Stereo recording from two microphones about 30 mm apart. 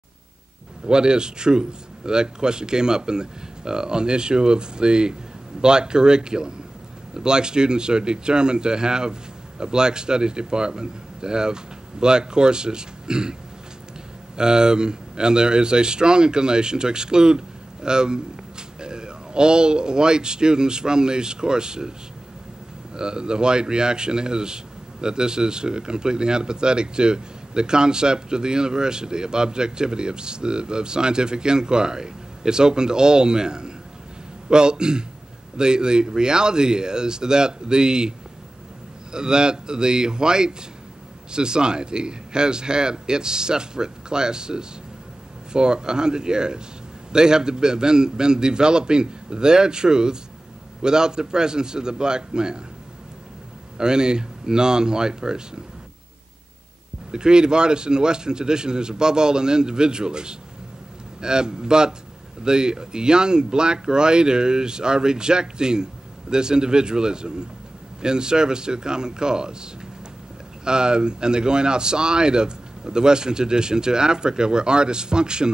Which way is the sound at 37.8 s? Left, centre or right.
Right.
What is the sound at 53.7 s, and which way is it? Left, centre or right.
A man's voice, right.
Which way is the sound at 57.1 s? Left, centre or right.
Right.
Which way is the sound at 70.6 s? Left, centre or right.
Right.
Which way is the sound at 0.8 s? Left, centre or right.
Right.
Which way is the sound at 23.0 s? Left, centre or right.
Right.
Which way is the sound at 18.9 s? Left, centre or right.
Right.